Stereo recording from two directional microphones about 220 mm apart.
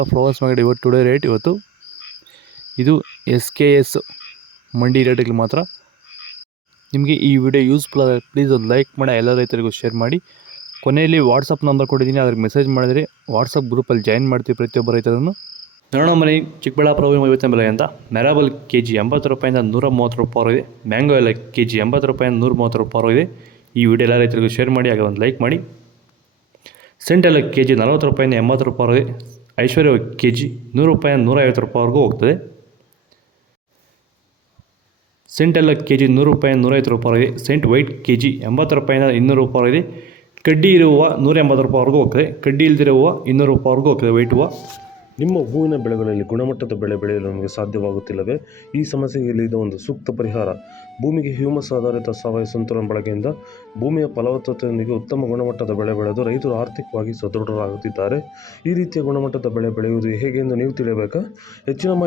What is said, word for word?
Flowers market ಇವತ್ತು today rate ಇವತ್ತು ಇದು ಎಸ್ ಕೆ ಎಸ್ ಮಂಡಿ ರೇಟ್ಗೆ ಮಾತ್ರ. ನಿಮಗೆ ಈ ವಿಡಿಯೋ ಯೂಸ್ಫುಲ್ ಆದರೆ ಪ್ಲೀಸ್ ಒಂದು ಲೈಕ್ ಮಾಡಿ, ಎಲ್ಲ ರೈತರಿಗೂ ಶೇರ್ ಮಾಡಿ. ಕೊನೆಯಲ್ಲಿ ವಾಟ್ಸಪ್ ನಂಬರ್ ಕೊಟ್ಟಿದ್ದೀನಿ, ಅದ್ರಿಗೆ ಮೆಸೇಜ್ ಮಾಡಿದರೆ ವಾಟ್ಸಪ್ ಗ್ರೂಪಲ್ಲಿ ಜಾಯಿನ್ ಮಾಡ್ತೀವಿ ಪ್ರತಿಯೊಬ್ಬ ರೈತರನ್ನು. ನೋಡೋಣ ಮನೆ ಚಿಕ್ಕಬಳ್ಳಾಪುರ ಐವತ್ತು ಬೆಲೆ ಅಂತ ಮೆರಾಬಲ್ ಕೆ ಜಿ ಎಂಬತ್ತು ರೂಪಾಯಿಂದ ನೂರ ಮೂವತ್ತು ರೂಪಾಯಿ ಇದೆ. ಮ್ಯಾಂಗೋ ಎಲ್ಲ ಕೆ ಜಿ ಎಂಬತ್ತು ರೂಪಾಯಿಂದ ನೂರ ಮೂವತ್ತು ರೂಪಾಯಿ ಇದೆ. ಈ ವಿಡಿಯೋ ಎಲ್ಲ ರೈತರಿಗೂ ಶೇರ್ ಮಾಡಿ, ಆಗ ಒಂದು ಲೈಕ್ ಮಾಡಿ. ಸೆಂಟ್ ಎಲ್ಲ ಕೆ ಜಿ ನಲ್ವತ್ತು ರೂಪಾಯಿಂದ ಎಂಬತ್ತು ರೂಪಾಯಿ ಇದೆ. ಐಶ್ವರ್ಯ ಕೆ ಜಿ ನೂರು ರೂಪಾಯಿಂದ ನೂರ ಐವತ್ತು ರೂಪಾಯಿವರೆಗೂ ಹೋಗ್ತದೆ. ಸೆಂಟ್ ಎಲ್ಲ ಕೆ ಜಿ ನೂರು ರೂಪಾಯಿಂದ ನೂರೈವತ್ತು ರೂಪಾಯಿ ಇದೆ. ಸೆಂಟ್ ವೈಟ್ ಕೆ ಜಿ ಎಂಬತ್ತು ರೂಪಾಯಿಂದ ಇನ್ನೂರು ರೂಪಾಯಿ ಇದೆ. ಕಡ್ಡಿ ಇರುವ ನೂರ ಎಂಬತ್ತು ರೂಪಾಯಿವರೆಗೂ ಹೋಗ್ತದೆ. ಕಡ್ಡಿ ಇಲ್ದಿರೋ ಹೂವು ಇನ್ನೂರು ರೂಪಾಯಿವರೆಗೂ ಹೋಗ್ತದೆ ವೈಟ್ ಹೂವು. ನಿಮ್ಮ ಹೂವಿನ ಬೆಳೆಗಳಲ್ಲಿ ಗುಣಮಟ್ಟದ ಬೆಳೆ ಬೆಳೆಯಲು ನಮಗೆ ಸಾಧ್ಯವಾಗುತ್ತಿಲ್ಲವೇ? ಈ ಸಮಸ್ಯೆಗೆ ಇದು ಒಂದು ಸೂಕ್ತ ಪರಿಹಾರ. ಭೂಮಿಗೆ ಹ್ಯೂಮಸ್ ಆಧಾರಿತ ಸಾವಯವ ಸಂತುಲನ ಬಳಕೆಯಿಂದ ಭೂಮಿಯ ಫಲವತ್ತತೆಯೊಂದಿಗೆ ಉತ್ತಮ ಗುಣಮಟ್ಟದ ಬೆಳೆ ಬೆಳೆದು ರೈತರು ಆರ್ಥಿಕವಾಗಿ ಸದೃಢರಾಗುತ್ತಿದ್ದಾರೆ. ಈ ರೀತಿಯ ಗುಣಮಟ್ಟದ ಬೆಳೆ ಬೆಳೆಯುವುದು ಹೇಗೆ ಎಂದು ನೀವು ತಿಳಿಯಬೇಕಾ? ಹೆಚ್ಚಿನ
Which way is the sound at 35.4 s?
40° right (ahead or behind).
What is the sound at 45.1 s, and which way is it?
Speech, 15° left (ahead or behind).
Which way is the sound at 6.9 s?
45° right (ahead or behind).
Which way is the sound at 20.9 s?
45° right (ahead or behind).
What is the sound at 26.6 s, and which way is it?
Speech, 45° right (ahead or behind).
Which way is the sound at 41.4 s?
40° right (ahead or behind).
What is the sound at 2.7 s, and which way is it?
Speech, 50° right (ahead or behind).